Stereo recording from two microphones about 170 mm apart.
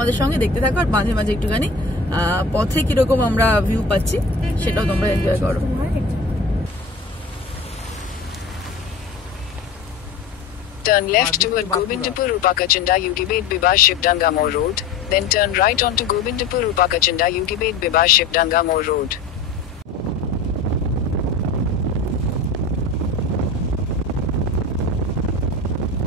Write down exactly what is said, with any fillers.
আমাদের সঙ্গে দেখতে থাকো আর মাঝে মাঝে একটুখানি পথে কিরকম আমরা ভিউ পাচ্ছি সেটাও তোমরা এনজয় করো। Turn left toward Gobindapur Upakachanda Ugibet Bibas Shivdangamo Road, then turn right onto Gobindapur Upakachanda Ugibet Bibas Shivdangamo Road.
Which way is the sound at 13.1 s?
55° left (ahead or behind).